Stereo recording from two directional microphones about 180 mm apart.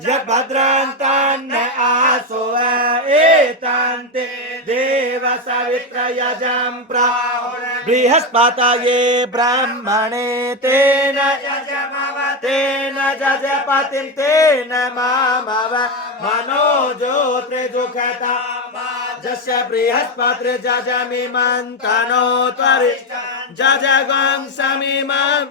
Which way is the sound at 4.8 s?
50° right (ahead or behind).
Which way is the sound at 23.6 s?
75° left (ahead or behind).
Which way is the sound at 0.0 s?
40° right (ahead or behind).